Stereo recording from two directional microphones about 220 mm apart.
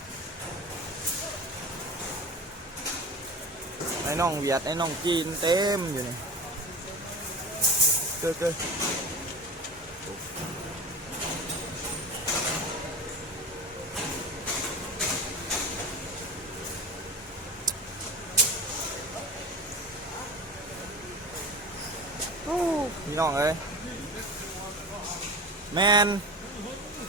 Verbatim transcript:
ไอ้น้องเวียดไอ้น้องจีนเต็มอยู่นี่เก้อเก้อพี่น้องเอ้ยแมน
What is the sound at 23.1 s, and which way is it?
Speech, 15° right (ahead or behind).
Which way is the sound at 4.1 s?
15° right (ahead or behind).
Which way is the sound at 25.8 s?
20° right (ahead or behind).